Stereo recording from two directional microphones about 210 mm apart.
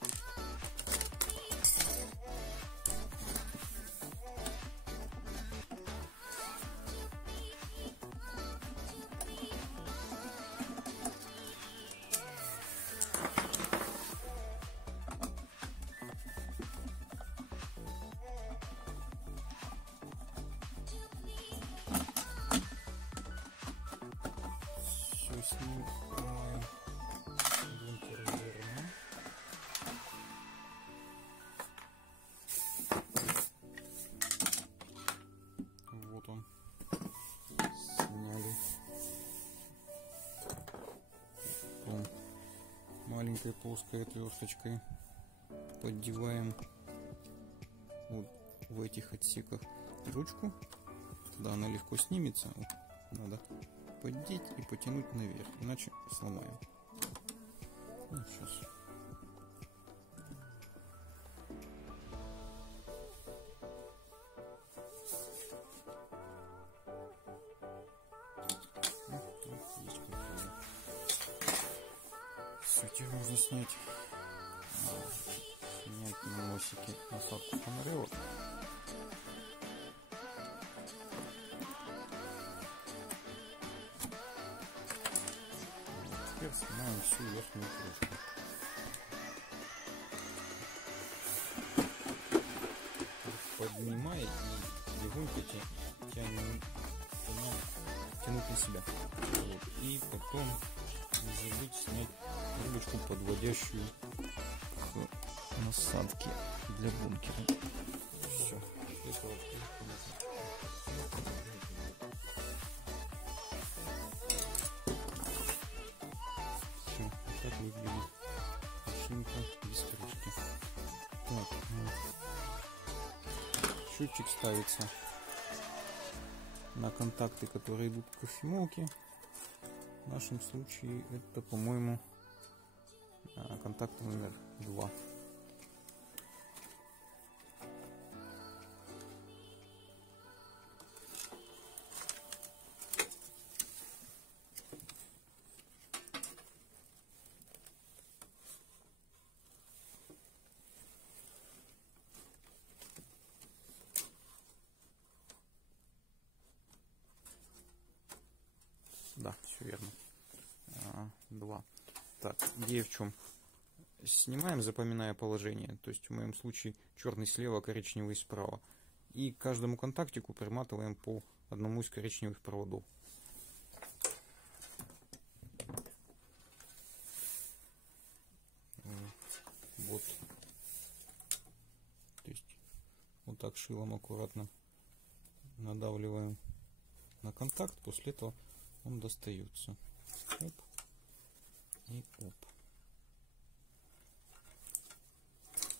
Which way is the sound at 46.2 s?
40° right (ahead or behind).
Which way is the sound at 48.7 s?
30° right (ahead or behind).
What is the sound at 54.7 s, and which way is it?
Speech, 40° right (ahead or behind).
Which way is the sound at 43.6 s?
25° right (ahead or behind).